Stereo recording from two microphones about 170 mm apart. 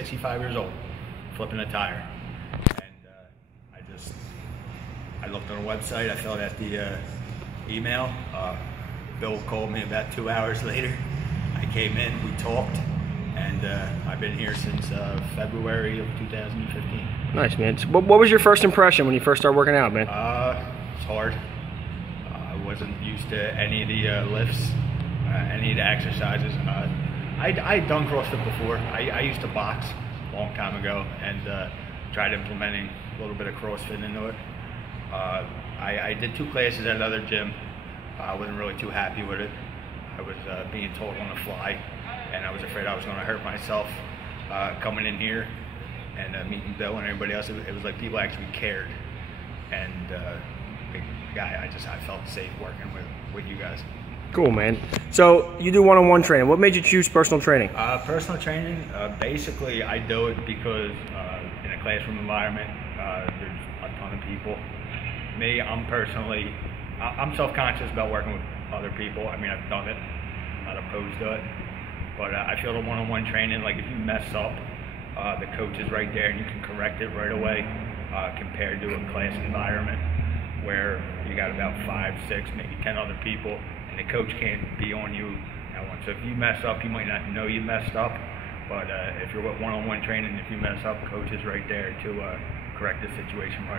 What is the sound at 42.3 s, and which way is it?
Speech, 10° left (ahead or behind).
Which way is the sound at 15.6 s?
5° left (ahead or behind).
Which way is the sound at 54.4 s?
15° left (ahead or behind).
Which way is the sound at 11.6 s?
15° left (ahead or behind).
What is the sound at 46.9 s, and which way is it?
Speech, 10° left (ahead or behind).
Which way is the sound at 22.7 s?
10° left (ahead or behind).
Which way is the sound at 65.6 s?
15° right (ahead or behind).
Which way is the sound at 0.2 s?
5° left (ahead or behind).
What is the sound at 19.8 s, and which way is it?
Speech, 10° left (ahead or behind).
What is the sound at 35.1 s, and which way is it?
Speech, 10° left (ahead or behind).